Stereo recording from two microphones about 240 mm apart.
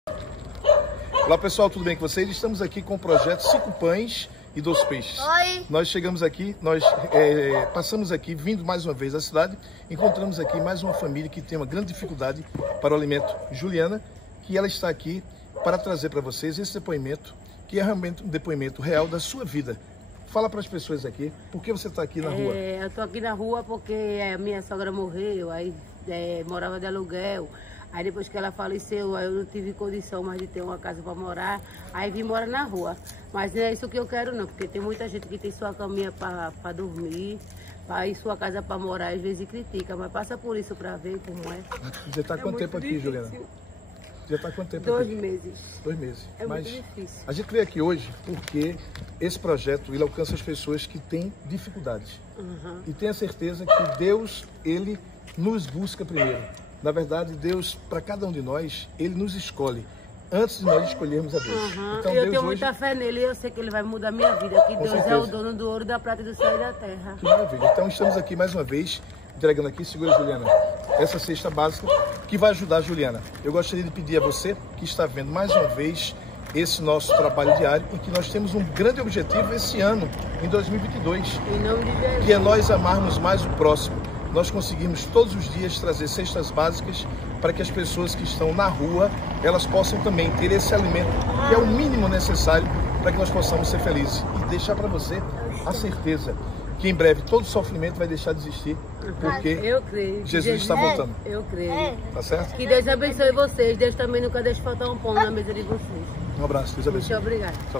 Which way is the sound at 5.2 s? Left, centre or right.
Centre.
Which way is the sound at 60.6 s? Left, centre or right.
Left.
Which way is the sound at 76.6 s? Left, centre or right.
Centre.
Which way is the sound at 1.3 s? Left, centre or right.
Centre.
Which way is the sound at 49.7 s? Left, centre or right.
Centre.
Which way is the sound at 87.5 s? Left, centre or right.
Right.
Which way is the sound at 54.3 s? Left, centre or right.
Right.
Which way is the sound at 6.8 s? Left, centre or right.
Centre.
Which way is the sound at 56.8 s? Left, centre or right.
Centre.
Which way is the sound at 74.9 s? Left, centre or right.
Centre.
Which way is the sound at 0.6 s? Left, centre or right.
Left.